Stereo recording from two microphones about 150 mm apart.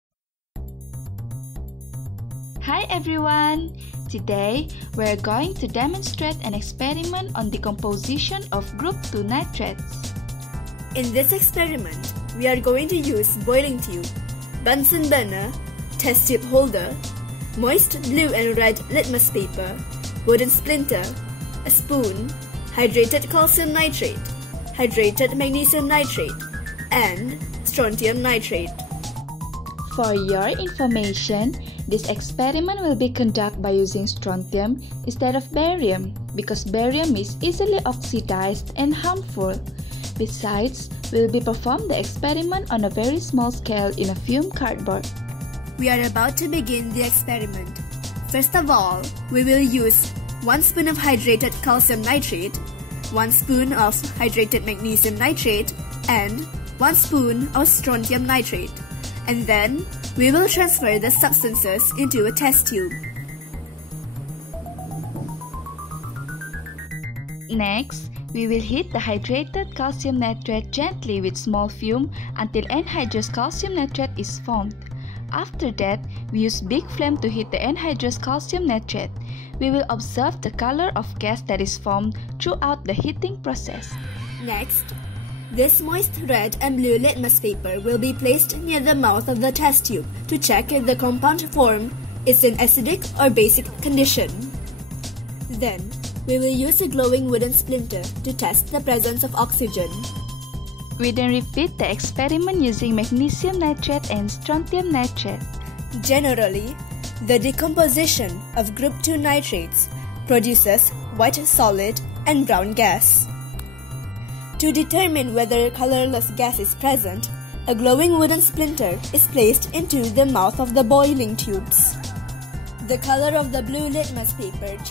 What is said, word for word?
Hi everyone! Today, we're going to demonstrate an experiment on the composition of group two nitrates. In this experiment, we are going to use boiling tube, Bunsen burner, test tube holder, moist blue and red litmus paper, wooden splinter, a spoon, hydrated calcium nitrate, hydrated magnesium nitrate, and strontium nitrate. For your information, this experiment will be conducted by using strontium instead of barium because barium is easily oxidized and harmful. Besides, we'll be performing the experiment on a very small scale in a fume cardboard. We are about to begin the experiment. First of all, we will use one spoon of hydrated calcium nitrate, one spoon of hydrated magnesium nitrate, and one spoon of strontium nitrate. And then, we will transfer the substances into a test tube. Next, we will heat the hydrated calcium nitrate gently with small fume until anhydrous calcium nitrate is formed. After that, we use big flame to heat the anhydrous calcium nitrate. We will observe the color of gas that is formed throughout the heating process. Next, this moist red and blue litmus paper will be placed near the mouth of the test tube to check if the compound formed is in acidic or basic condition. Then, we will use a glowing wooden splinter to test the presence of oxygen. We then repeat the experiment using magnesium nitrate and strontium nitrate. Generally, the decomposition of group two nitrates produces white solid and brown gas. To determine whether colorless gas is present, a glowing wooden splinter is placed into the mouth of the boiling tubes. The color of the blue litmus paper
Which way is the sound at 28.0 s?
45° left (ahead or behind).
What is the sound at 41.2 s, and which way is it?
Speech, 45° left (ahead or behind).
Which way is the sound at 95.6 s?
40° left (ahead or behind).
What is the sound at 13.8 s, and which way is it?
Music, centre (ahead or behind).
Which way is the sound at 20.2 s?
45° left (ahead or behind).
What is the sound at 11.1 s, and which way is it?
Speech, 50° left (ahead or behind).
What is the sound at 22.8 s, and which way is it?
Speech, 45° left (ahead or behind).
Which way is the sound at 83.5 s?
50° left (ahead or behind).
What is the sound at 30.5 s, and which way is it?
Speech, 50° left (ahead or behind).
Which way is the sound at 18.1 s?
45° left (ahead or behind).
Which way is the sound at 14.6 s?
50° left (ahead or behind).